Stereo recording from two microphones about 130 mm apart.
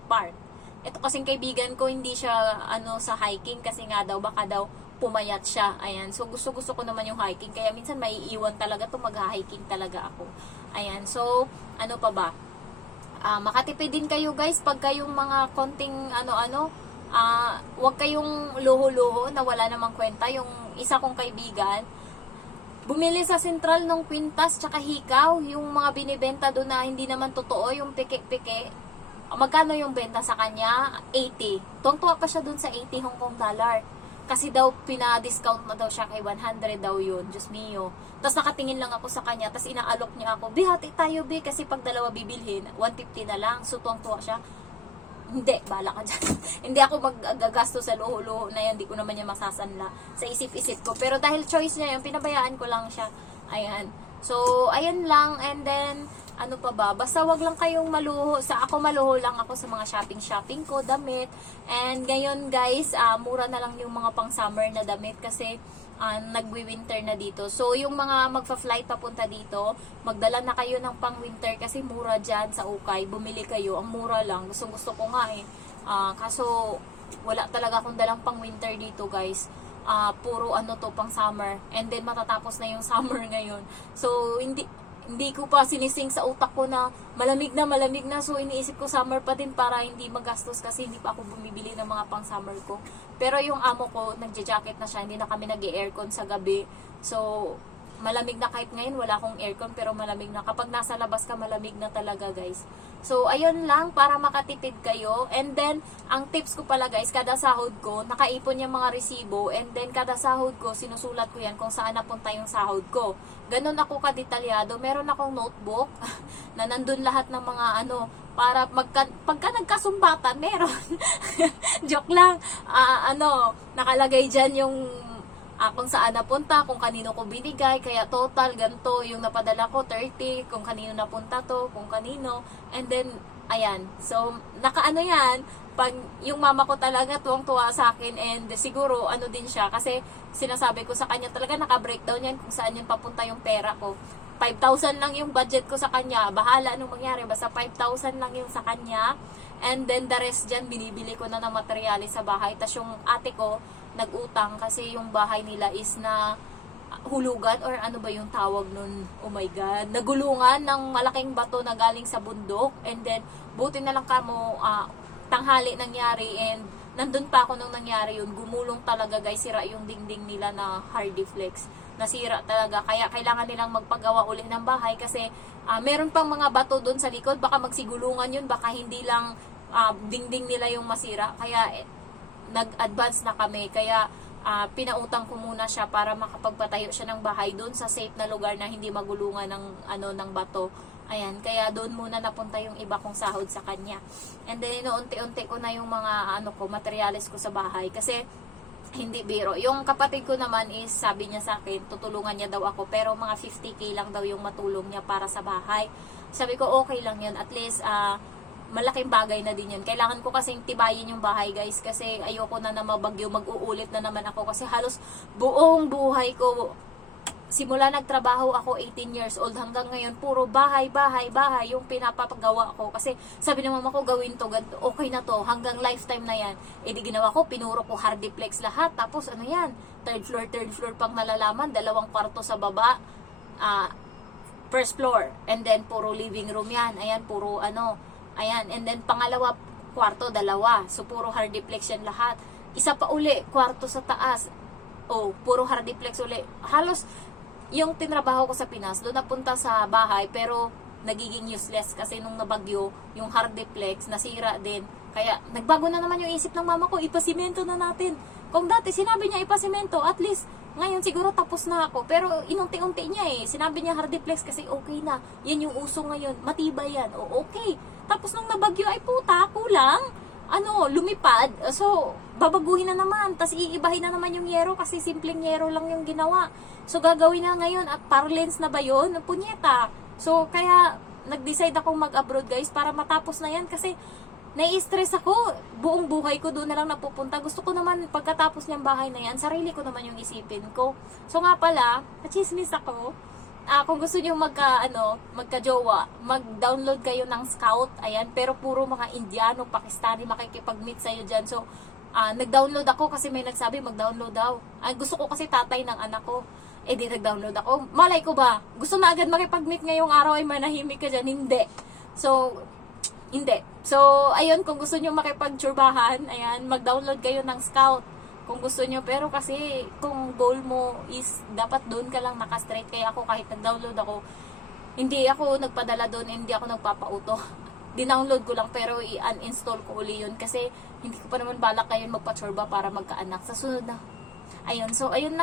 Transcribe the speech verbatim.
Park. Ito kasing kaibigan ko, hindi siya ano sa hiking kasi nga daw baka daw pumayat siya. Ayan. So gusto-gusto ko naman yung hiking. Kaya minsan maiiwan talaga to, mag-hiking talaga ako. Ayan. So ano pa ba? Uh, makatipid din kayo guys pag kayong mga konting ano-ano, uh, wag kayong luho-luho na wala namang kwenta. Yung isa kong kaibigan, bumili sa sentral ng kwintas tsaka hikaw, yung mga binibenta doon na hindi naman totoo, yung pike-pike. Magkano yung benta sa kanya? eighty. Tuwang-tuwa pa siya doon sa eighty Hong Kong dollar. Kasi daw, pina-discount na daw siya kay one hundred daw yun. Diyos mio. Tapos nakatingin lang ako sa kanya, tapos inaalok niya ako, Bi, hati tayo, Bi, kasi pag dalawa bibilhin, one fifty na lang. So, tuwang-tuwa siya. Hindi, bala ka dyan. Hindi ako mag-gasto sa luho-luho na yan. Hindi ko naman niya masasanla sa isip-isip ko. Pero dahil choice niya yun, pinabayaan ko lang siya. Ayan. So, ayan lang. And then, ano pa ba? Basta wag lang kayong maluho. Sa ako, maluho lang ako sa mga shopping-shopping ko, damit. And ngayon, guys, uh, mura na lang yung mga pang-summer na damit kasi uh, nagwi-winter na dito. So, yung mga magfa-flight papunta dito, magdala na kayo ng pang-winter kasi mura dyan sa ukay. Bumili kayo. Ang mura lang. Gusto-gusto ko nga eh. Uh, kaso, wala talaga akong dalang pang-winter dito, guys. Uh, puro ano to, pang-summer. And then, matatapos na yung summer ngayon. So, hindi... Hindi ko pa sinising sa utak ko na malamig na, malamig na. So, iniisip ko summer pa din para hindi magastos kasi hindi pa ako bumibili ng mga pang summer ko. Pero yung amo ko, nagja-jacket na siya. Hindi na kami nag-aircon sa gabi. So, malamig na kahit ngayon. Wala akong aircon pero malamig na. Kapag nasa labas ka, malamig na talaga, guys. So, ayun lang para makatipid kayo. And then, ang tips ko pala, guys, kada sahod ko, nakaipon yung mga resibo. And then, kada sahod ko, sinusulat ko yan kung saan napunta yung sahod ko. Ganon ako kadetalyado. Meron akong notebook na nandun lahat ng mga ano, para magka, pagka nagkasumbatan, meron. Joke lang. Uh, ano, nakalagay dyan yung uh, kung saan napunta, kung kanino ko binigay, kaya total, ganito, yung napadala ko, thirty, kung kanino napunta to, kung kanino, and then, ayan. So, nakaano yan, pag yung mama ko talaga tuwang-tuwa sa akin, and siguro, ano din siya, kasi sinasabi ko sa kanya, talaga naka-breakdown yan kung saan yan papunta yung pera ko. five thousand lang yung budget ko sa kanya, bahala anong mangyari, basta five thousand lang yung sa kanya, and then the rest dyan, binibili ko na ng materyales sa bahay. Tas yung ate ko, nag-utang kasi yung bahay nila is na hulugan or ano ba yung tawag nun, oh my god, nagulungan ng malaking bato na galing sa bundok, and then buti na lang kamo uh, tanghali nangyari, and nandun pa ako nung nangyari yun, gumulong talaga guys, sira yung dingding nila na Hardiflex, nasira talaga, kaya kailangan nilang magpagawa uli ng bahay kasi uh, meron pang mga bato dun sa likod, baka magsigulungan yun, baka hindi lang uh, dingding nila yung masira, kaya nag-advance na kami. Kaya uh, pinautang ko muna siya para makapagpatayo siya ng bahay doon sa safe na lugar na hindi magulungan ng, ano, ng bato. Ayan, kaya doon muna napunta yung iba kong sahod sa kanya. And then, inuunti-unti ko na yung mga, ano ko, materials ko sa bahay. Kasi, hindi biro. Yung kapatid ko naman is, sabi niya sa akin, tutulungan niya daw ako. Pero, mga fifty K lang daw yung matulong niya para sa bahay. Sabi ko, okay lang yun. At least, ah, uh, malaking bagay na din yun. Kailangan ko kasing tibayin yung bahay, guys. Kasi, ayoko na na mabagyo. Mag-uulit na naman ako. Kasi, halos buong buhay ko, simula nagtrabaho ako eighteen years old hanggang ngayon, puro bahay, bahay, bahay yung pinapagawa ko. Kasi sabi ng mama ko, gawin to, okay na to, hanggang lifetime na yan. E di ginawa ko, pinuro ko hardiplex lahat. Tapos ano yan, third floor, third floor pang nalalaman, dalawang kwarto sa baba, uh, first floor. And then puro living room yan. Ayan, puro ano, ayan. And then pangalawa, kwarto, dalawa. So puro hardiplex yan lahat. Isa pa uli, kwarto sa taas. Oh, puro hardiplex uli. Halos yung tinrabaho ko sa Pinas, doon napunta sa bahay, pero nagiging useless kasi nung nabagyo, yung hardiplex, nasira din. Kaya, nagbago na naman yung isip ng mama ko, ipasimento na natin. Kung dati, sinabi niya ipasimento, at least, ngayon siguro tapos na ako. Pero, inunti-unti niya eh. Sinabi niya hardiplex kasi okay na. Yan yung uso ngayon. Matibay yan. O, okay. Tapos, nung nabagyo, ay puta, kulang. Ano, lumipad. So, babaguhin na naman. Tapos, iibahin na naman yung yero kasi simpleng yero lang yung ginawa. So, gagawin na ngayon at parlance na ba yun? Punyeta. So, kaya, nag-decide akong mag-abroad, guys, para matapos na yan kasi nai-stress ako. Buong buhay ko doon na lang napupunta. Gusto ko naman, pagkatapos niyang bahay na yan, sarili ko naman yung isipin ko. So, nga pala, na-chismis ako. Ah, kung gusto niyo magka ano, magka-jowa, mag-download kayo ng Scout. Ayan, pero puro mga Indiano, Pakistani makikipag-meet sa iyo diyan. So, ah, nag-download ako kasi may nagsabi mag-download daw. Ah, gusto ko kasi tatay ng anak ko. Eh di nag-download ako. Malay ko ba? Gusto na agad makipag-meet ngayong araw ay manahimik ka diyan? Hindi. So, hindi. So, ayun, kung gusto niyo makipag-tsurbahan, ayan, mag-download kayo ng Scout. Kung gusto nyo, pero kasi kung goal mo is dapat doon ka lang naka-straight. Kaya ako kahit nag-download ako, hindi ako nagpadala doon, hindi ako nagpapauto. Dinownload ko lang pero i-uninstall ko uli yun kasi hindi ko pa naman balak kayo magpa-chorba para magkaanak. Sa sunod na. Ayun, so ayun lang.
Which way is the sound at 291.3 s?
15° right (ahead or behind).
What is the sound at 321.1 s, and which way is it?
A woman's voice, 15° right (ahead or behind).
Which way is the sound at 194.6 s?
15° right (ahead or behind).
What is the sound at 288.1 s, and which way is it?
A woman's voice, 15° right (ahead or behind).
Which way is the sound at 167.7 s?
15° right (ahead or behind).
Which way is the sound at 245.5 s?
15° right (ahead or behind).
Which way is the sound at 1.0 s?
15° right (ahead or behind).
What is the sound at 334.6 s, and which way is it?
A woman's voice, 15° right (ahead or behind).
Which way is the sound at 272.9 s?
15° right (ahead or behind).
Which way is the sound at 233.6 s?
15° right (ahead or behind).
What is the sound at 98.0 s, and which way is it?
A woman's voice, 15° right (ahead or behind).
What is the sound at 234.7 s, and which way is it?
A woman's voice, 10° right (ahead or behind).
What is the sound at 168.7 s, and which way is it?
A woman's voice, 15° right (ahead or behind).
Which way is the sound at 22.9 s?
15° right (ahead or behind).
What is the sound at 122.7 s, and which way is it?
A woman's voice, 15° right (ahead or behind).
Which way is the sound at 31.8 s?
15° right (ahead or behind).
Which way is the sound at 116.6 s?
15° right (ahead or behind).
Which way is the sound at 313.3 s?
15° right (ahead or behind).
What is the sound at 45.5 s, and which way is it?
A woman's voice, 15° right (ahead or behind).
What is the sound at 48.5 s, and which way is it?
A woman's voice, 15° right (ahead or behind).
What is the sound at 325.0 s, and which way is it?
A woman's voice, 15° right (ahead or behind).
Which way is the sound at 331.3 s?
15° right (ahead or behind).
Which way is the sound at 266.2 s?
15° right (ahead or behind).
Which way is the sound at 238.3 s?
15° right (ahead or behind).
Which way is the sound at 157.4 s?
15° right (ahead or behind).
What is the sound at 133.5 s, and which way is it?
A woman's voice, 15° right (ahead or behind).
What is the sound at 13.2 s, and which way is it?
A woman's voice, 15° right (ahead or behind).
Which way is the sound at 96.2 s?
15° right (ahead or behind).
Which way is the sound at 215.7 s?
15° right (ahead or behind).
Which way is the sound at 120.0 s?
15° right (ahead or behind).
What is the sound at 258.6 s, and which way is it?
A woman's voice, 15° right (ahead or behind).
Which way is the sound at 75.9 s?
15° right (ahead or behind).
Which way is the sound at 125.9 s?
15° right (ahead or behind).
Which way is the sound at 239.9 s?
15° right (ahead or behind).